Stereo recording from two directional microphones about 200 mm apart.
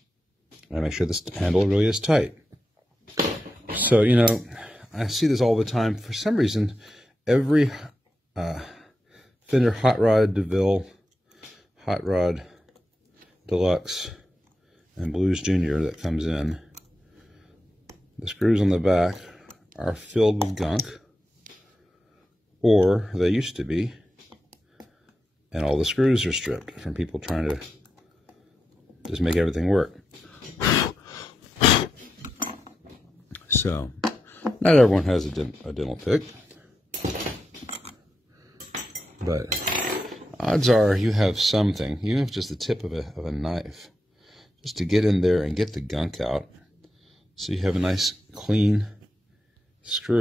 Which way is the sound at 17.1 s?
Centre (ahead or behind).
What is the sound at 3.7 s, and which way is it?
Speech, 10° right (ahead or behind).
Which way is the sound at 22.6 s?
Centre (ahead or behind).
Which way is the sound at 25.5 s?
Centre (ahead or behind).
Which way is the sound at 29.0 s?
5° right (ahead or behind).